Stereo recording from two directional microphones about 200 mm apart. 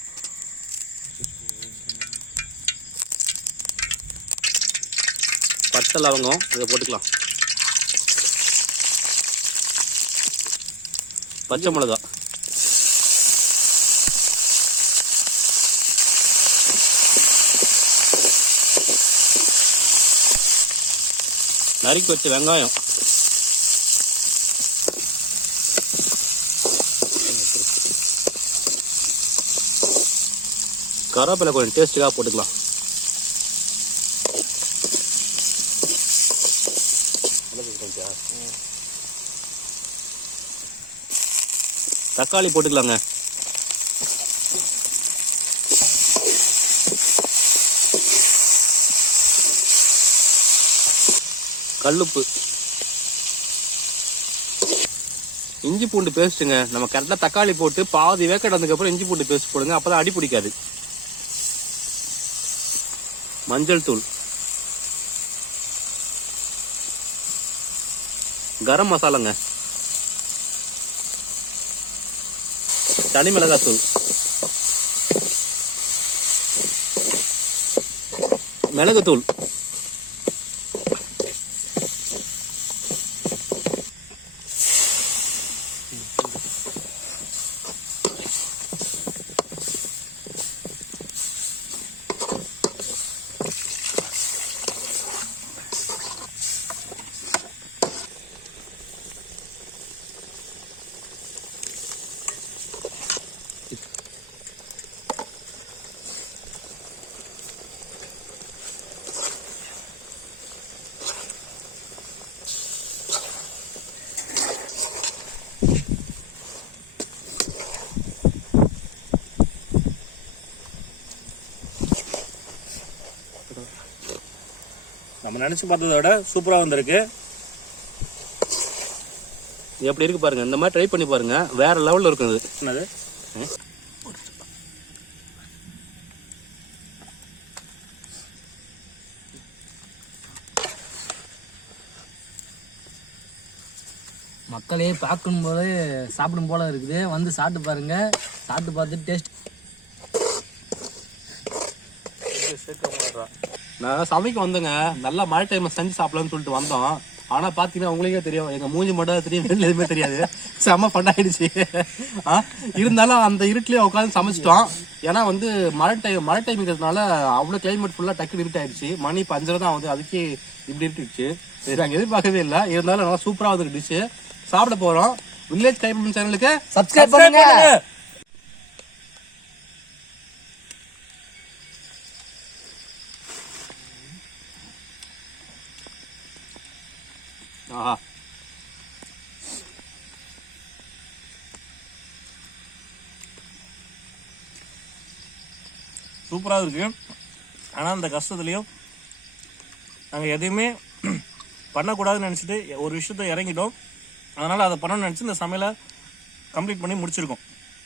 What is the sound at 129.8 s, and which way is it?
Speech, 30° right (ahead or behind).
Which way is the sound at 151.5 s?
10° left (ahead or behind).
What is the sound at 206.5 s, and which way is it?
Speech, centre (ahead or behind).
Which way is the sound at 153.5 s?
10° left (ahead or behind).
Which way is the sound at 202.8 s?
Centre (ahead or behind).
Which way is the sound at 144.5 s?
25° left (ahead or behind).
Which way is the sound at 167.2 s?
20° left (ahead or behind).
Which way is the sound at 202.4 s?
10° right (ahead or behind).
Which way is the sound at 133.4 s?
30° right (ahead or behind).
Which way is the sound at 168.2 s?
5° left (ahead or behind).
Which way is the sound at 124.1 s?
30° right (ahead or behind).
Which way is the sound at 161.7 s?
5° left (ahead or behind).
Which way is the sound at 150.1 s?
15° left (ahead or behind).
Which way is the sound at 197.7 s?
5° right (ahead or behind).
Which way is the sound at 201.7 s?
Centre (ahead or behind).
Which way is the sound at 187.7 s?
5° left (ahead or behind).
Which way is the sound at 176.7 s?
15° left (ahead or behind).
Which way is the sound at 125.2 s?
45° left (ahead or behind).